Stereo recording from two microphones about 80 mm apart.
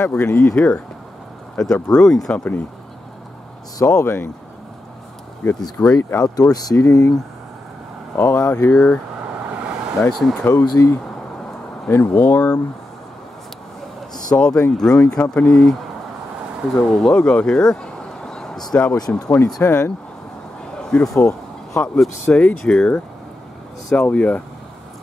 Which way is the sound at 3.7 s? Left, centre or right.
Left.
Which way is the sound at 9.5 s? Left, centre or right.
Centre.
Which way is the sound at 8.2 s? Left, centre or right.
Left.